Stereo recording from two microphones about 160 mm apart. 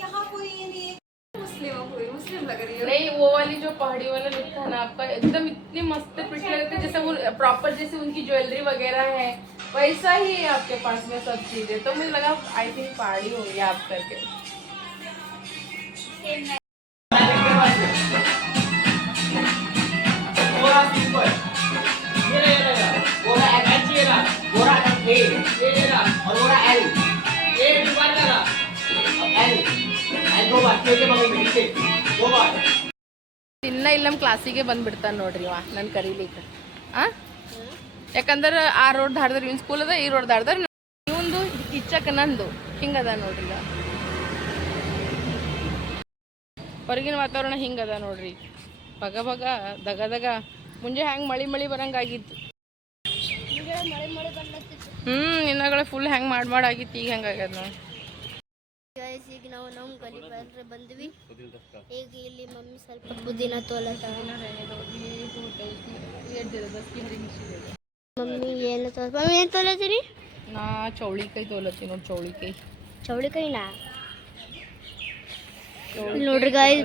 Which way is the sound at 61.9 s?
25° right (ahead or behind).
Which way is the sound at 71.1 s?
20° right (ahead or behind).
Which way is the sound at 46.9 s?
5° left (ahead or behind).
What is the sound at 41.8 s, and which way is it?
A woman's voice, 10° right (ahead or behind).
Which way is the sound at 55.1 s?
Centre (ahead or behind).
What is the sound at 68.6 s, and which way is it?
Speech, 10° left (ahead or behind).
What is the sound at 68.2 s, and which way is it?
Speech, 35° left (ahead or behind).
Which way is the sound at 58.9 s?
15° right (ahead or behind).